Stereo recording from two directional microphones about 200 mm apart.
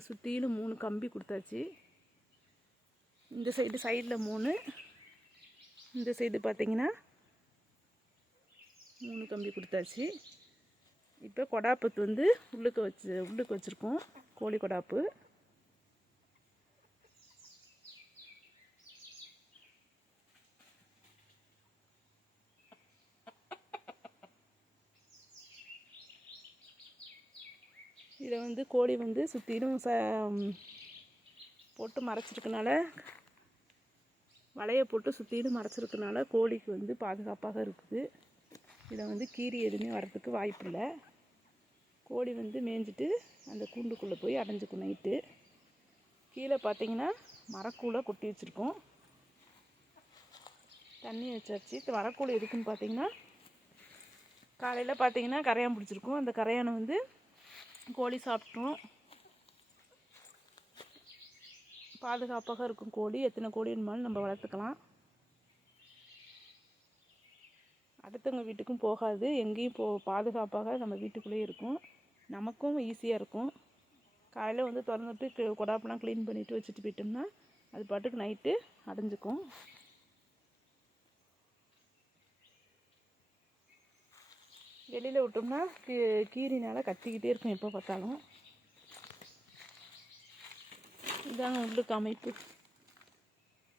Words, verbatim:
சுற்றிலும் மூணு கம்பி கொடுத்தாச்சு. இந்த சைடு சைடில் மூணு, இந்த சைடு பார்த்திங்கன்னா மூணு கம்பி கொடுத்தாச்சு. இப்போ கொடாப்பத்து வந்து உள்ளுக்கு வச்சு உள்ளுக்கு வச்சுருக்கோம், கோழி கொடாப்பு. இதை வந்து கோழி வந்து சுற்றிலும் ச போட்டு மறைச்சிருக்கனால, வலையை போட்டு சுற்றிலும் மறைச்சிருக்கனால கோழிக்கு வந்து பாதுகாப்பாக இருக்குது. இதை வந்து கீரி எதுவுமே வர்றதுக்கு வாய்ப்பு இல்லை. கோழி வந்து மேய்ஞ்சிட்டு அந்த கூண்டுக்குள்ளே போய் அடைஞ்சிக்கும் நைட்டு. கீழே பார்த்திங்கன்னா மரக்கூலை கொட்டி வச்சுருக்கோம், தண்ணி வச்சாச்சு. மரக்கூலை எதுக்குன்னு பார்த்திங்கன்னா, காலையில் பார்த்திங்கன்னா கரையான் பிடிச்சிருக்கும். அந்த கரையானை வந்து கோழி சாப்பிட்ரும், பாதுகாப்பாக இருக்கும் கோழி. எத்தனை கோழி வேணுமாலும் நம்ம வளர்த்துக்கலாம். அடுத்தவங்க வீட்டுக்கும் போகாது, எங்கேயும் போ பாதுகாப்பாக நம்ம வீட்டுக்குள்ளேயே இருக்கும், நமக்கும் ஈஸியாக இருக்கும். காலையில் வந்து திறந்துட்டு கொடாப்பெல்லாம் க்ளீன் பண்ணிவிட்டு வச்சுட்டு போயிட்டோம்னா அது பாட்டுக்கு நைட்டு அடைஞ்சிக்கும். வெளியில் விட்டோம்னா கீ கீரினால் கத்திக்கிட்டே இருக்கும் எப்போ பார்த்தாலும். இதாங்க உள்ளுக்கு அமைப்பு.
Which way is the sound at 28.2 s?
Centre (ahead or behind).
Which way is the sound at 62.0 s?
Centre (ahead or behind).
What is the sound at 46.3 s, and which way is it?
Speech, 5° right (ahead or behind).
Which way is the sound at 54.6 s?
Centre (ahead or behind).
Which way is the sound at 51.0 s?
Centre (ahead or behind).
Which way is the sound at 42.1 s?
5° right (ahead or behind).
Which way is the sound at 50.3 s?
20° left (ahead or behind).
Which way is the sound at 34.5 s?
10° right (ahead or behind).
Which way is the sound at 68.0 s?
Centre (ahead or behind).